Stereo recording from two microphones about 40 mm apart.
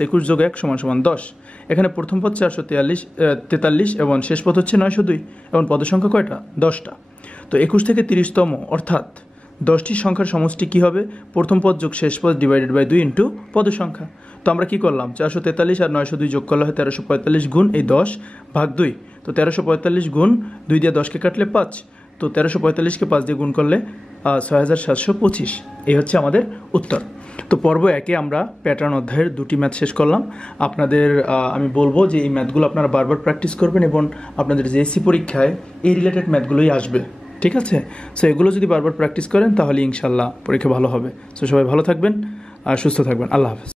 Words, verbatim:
একুশ যোগ এক সমান সমান দশ। এখানে প্রথম পদ চারশো তেয়াল্লিশ তেতাল্লিশ এবং শেষ পদ হচ্ছে নয়শো দুই এবং পদের সংখ্যা কয়টা? দশটা। তো একুশ থেকে তিরিশতম অর্থাৎ দশটি সংখ্যার সমষ্টি কী হবে? প্রথম পদ যোগ শেষ পদ ডিভাইডেড বাই দুই ইন্টু পদের সংখ্যা। তো আমরা কী করলাম? চারশো তেতাল্লিশ আর নয়শো দুই যোগ করলে হয় তেরোশো পঁয়তাল্লিশ গুণ এই দশ ভাগ দুই। তো তেরোশো পঁয়তাল্লিশ গুণ দুই দিয়ে দশকে কাটলে পাঁচ। তো তেরোশো পঁয়তাল্লিশকে পাঁচ দিয়ে গুণ করলে ছয় হাজার সাতশো পঁচিশ। এই হচ্ছে আমাদের উত্তর। তো পর্ব একে আমরা প্যাটার্ন অধ্যায়ের দুটি ম্যাথ শেষ করলাম। আপনাদের আমি বলবো যে এই ম্যাথগুলো আপনারা বারবার প্র্যাকটিস করবেন এবং আপনাদের জেএসসি পরীক্ষায় এই রিলেটেড ম্যাথগুলোই আসবে, ঠিক আছে? সো এগুলো যদি বারবার প্র্যাকটিস করেন তাহলে ইনশাল্লাহ পরীক্ষা ভালো হবে। সো সবাই ভালো থাকবেন আর সুস্থ থাকবেন। আল্লাহ হাফেজ।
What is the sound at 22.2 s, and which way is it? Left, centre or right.
A man's voice, left.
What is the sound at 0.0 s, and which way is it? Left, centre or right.
A man's voice, left.